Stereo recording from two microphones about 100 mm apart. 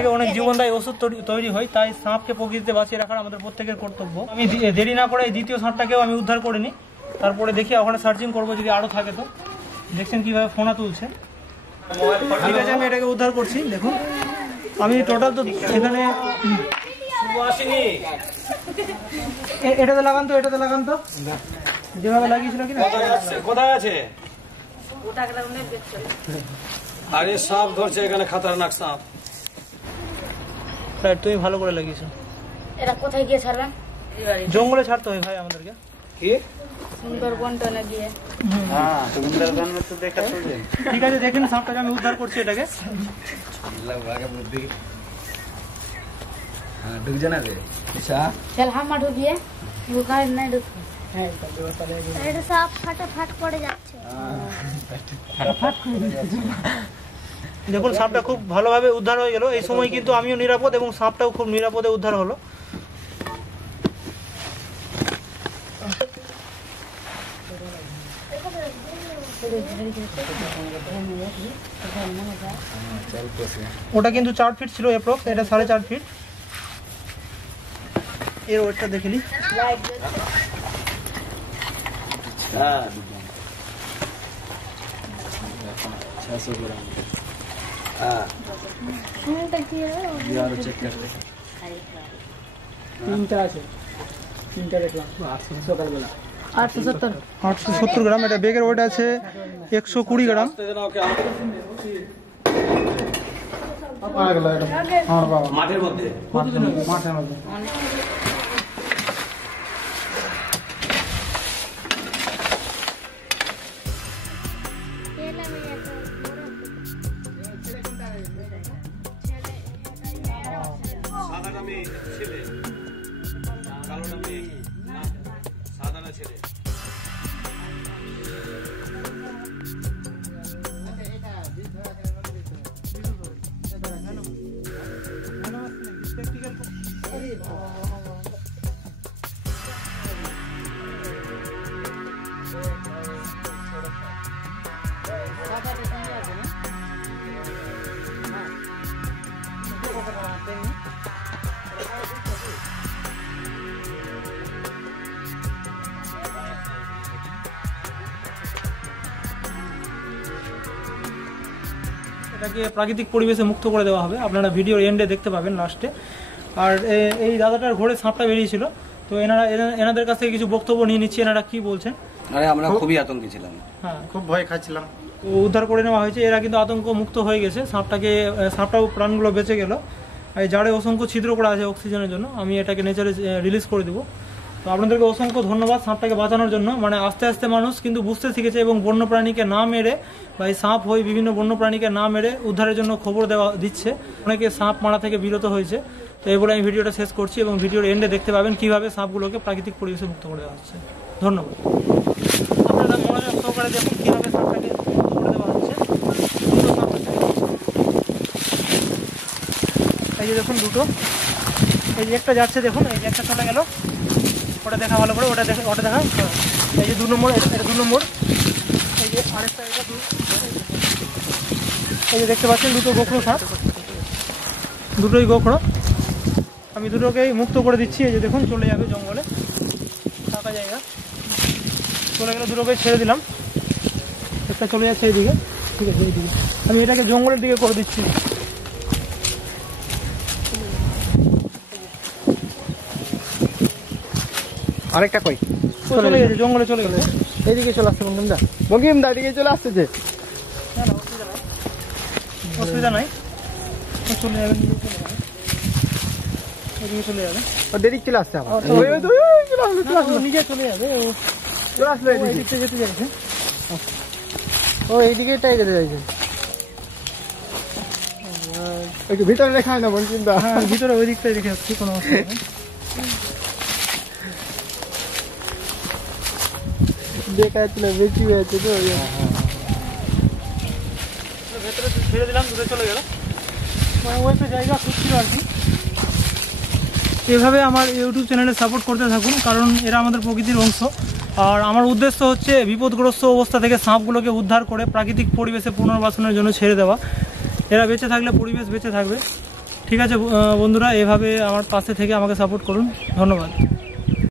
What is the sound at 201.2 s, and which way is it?
A man's voice, 5° right (ahead or behind).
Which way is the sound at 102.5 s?
20° right (ahead or behind).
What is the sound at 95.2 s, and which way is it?
Speech, 20° right (ahead or behind).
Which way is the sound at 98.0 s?
25° right (ahead or behind).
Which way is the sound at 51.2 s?
30° right (ahead or behind).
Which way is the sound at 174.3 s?
5° right (ahead or behind).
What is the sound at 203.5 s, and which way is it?
Boat, centre (ahead or behind).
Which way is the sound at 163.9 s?
15° right (ahead or behind).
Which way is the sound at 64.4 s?
20° right (ahead or behind).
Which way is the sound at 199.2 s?
20° right (ahead or behind).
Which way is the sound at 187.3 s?
10° right (ahead or behind).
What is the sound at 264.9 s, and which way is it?
Speech, 25° right (ahead or behind).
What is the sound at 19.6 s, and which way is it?
A man's voice, 15° left (ahead or behind).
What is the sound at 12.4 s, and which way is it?
A man's voice, 5° left (ahead or behind).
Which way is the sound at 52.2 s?
15° left (ahead or behind).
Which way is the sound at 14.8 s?
5° right (ahead or behind).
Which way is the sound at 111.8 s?
10° left (ahead or behind).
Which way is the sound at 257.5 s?
20° left (ahead or behind).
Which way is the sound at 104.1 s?
20° left (ahead or behind).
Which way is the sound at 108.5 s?
15° right (ahead or behind).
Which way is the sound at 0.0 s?
10° left (ahead or behind).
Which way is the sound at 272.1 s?
20° right (ahead or behind).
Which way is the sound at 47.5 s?
15° right (ahead or behind).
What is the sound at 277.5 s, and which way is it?
Speech, 60° right (ahead or behind).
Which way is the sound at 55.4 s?
15° left (ahead or behind).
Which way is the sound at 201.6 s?
20° right (ahead or behind).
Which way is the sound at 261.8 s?
20° left (ahead or behind).